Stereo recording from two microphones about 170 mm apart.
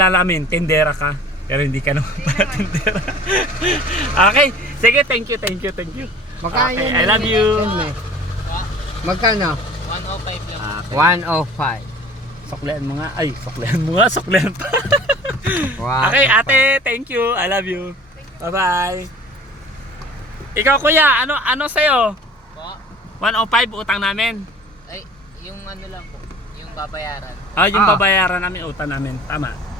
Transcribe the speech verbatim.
Alamin, tindera ka. Pero hindi ka naman pala tindera. Okay. Sige, thank you, thank you, thank you. Okay, I love you. Magkano? one oh five lang. Okay. one oh five. Suklihan mo nga. Ay, suklihan mo nga. Suklihan pa. Okay, ate, thank you. I love you. Bye-bye. Ikaw, kuya, ano ano sa'yo? one oh five utang namin. Ay, yung ano lang po. Yung babayaran. Ah, yung ah. babayaran namin, utang namin. Tama.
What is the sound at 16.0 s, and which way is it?
Speech, 10° right (ahead or behind).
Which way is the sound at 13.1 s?
15° right (ahead or behind).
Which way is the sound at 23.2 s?
Centre (ahead or behind).